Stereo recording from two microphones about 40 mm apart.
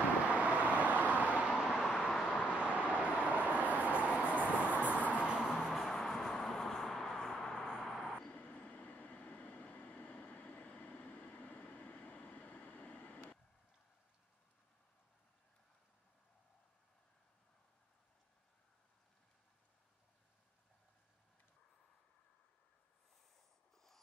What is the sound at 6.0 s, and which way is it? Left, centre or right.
Music, centre.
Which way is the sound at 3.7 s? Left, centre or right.
Right.